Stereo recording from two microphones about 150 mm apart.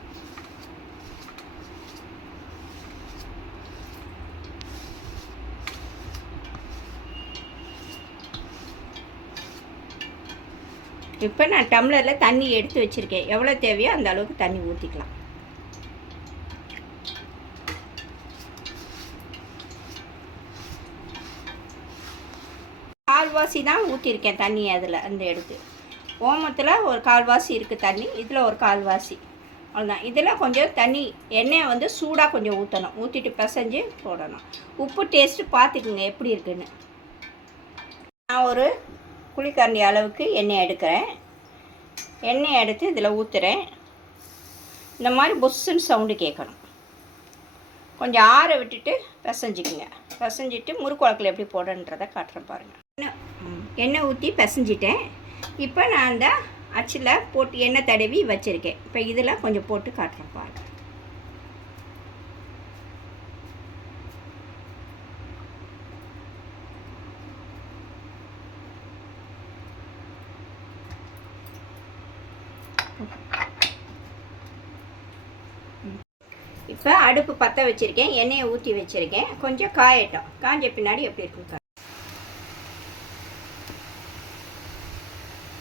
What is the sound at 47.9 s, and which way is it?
A woman's voice, 15° right (ahead or behind).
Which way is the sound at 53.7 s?
50° right (ahead or behind).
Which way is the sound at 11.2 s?
60° right (ahead or behind).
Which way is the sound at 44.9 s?
10° right (ahead or behind).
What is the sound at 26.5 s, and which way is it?
A woman's voice, 40° right (ahead or behind).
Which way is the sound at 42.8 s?
10° right (ahead or behind).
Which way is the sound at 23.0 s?
35° right (ahead or behind).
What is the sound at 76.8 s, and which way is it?
A woman's voice, 30° right (ahead or behind).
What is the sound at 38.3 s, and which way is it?
A woman's voice, 15° right (ahead or behind).